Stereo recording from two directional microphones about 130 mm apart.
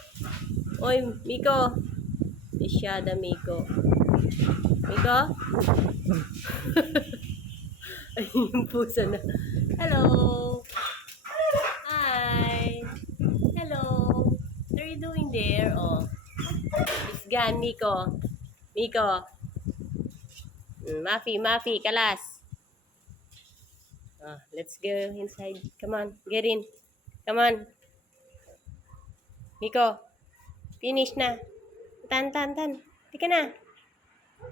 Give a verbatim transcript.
Oy, Miko. Isyada, Miko. Miko? Ay, yung pusa na. Hello. Hi. Hello. What are you doing there? Oh. It's gone, Miko. Miko. Mafi, Mafi, kalas. Oh, let's go inside. Come on, get in. Come on. Miko. Finish na. Tan, tan, tan. Tika na.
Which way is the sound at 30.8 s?
75° right (ahead or behind).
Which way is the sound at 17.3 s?
10° left (ahead or behind).